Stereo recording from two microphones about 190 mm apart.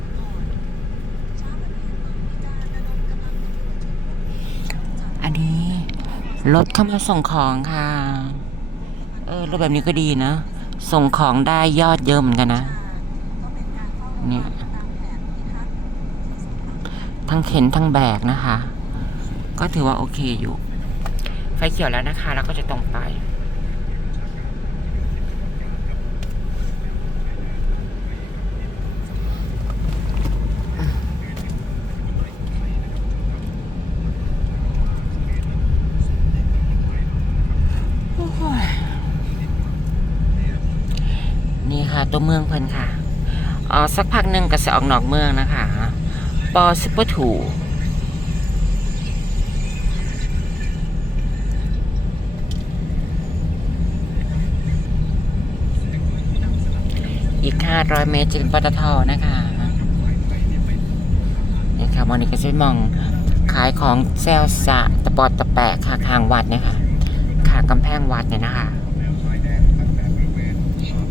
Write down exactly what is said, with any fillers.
อันนี้รถเข้ามาส่งของค่ะเออรถแบบนี้ก็ดีนะส่งของได้ยอดเยอะเหมือนกันนะเนี่ยทั้งเข็นทั้งแบกนะคะก็ถือว่าโอเคอยู่ไฟเขียวแล้วนะคะแล้วก็จะตรงไปนี่ค่ะตัวเมืองเพิ่นค่ะอ๋อสักพักหนึ่งก็จะออกนอกเมืองนะคะปอซุปเปอร์ทูอีกห้าร้อยเมตรจะเป็นปตท.นะคะนี่ค่ะวันนี้ก็จะมองขายของแซลสะตะปอดตะแปะค่ะข้างวัดเนี่ยค่ะข้างกำแพงวัดเนี่ยนะคะ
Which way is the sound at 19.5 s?
10° right (ahead or behind).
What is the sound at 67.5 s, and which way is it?
Speech, 20° left (ahead or behind).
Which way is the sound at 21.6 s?
10° left (ahead or behind).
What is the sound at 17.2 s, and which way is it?
Speech, 25° right (ahead or behind).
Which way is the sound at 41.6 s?
25° left (ahead or behind).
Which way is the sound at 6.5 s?
40° right (ahead or behind).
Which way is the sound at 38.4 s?
20° left (ahead or behind).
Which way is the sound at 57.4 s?
15° left (ahead or behind).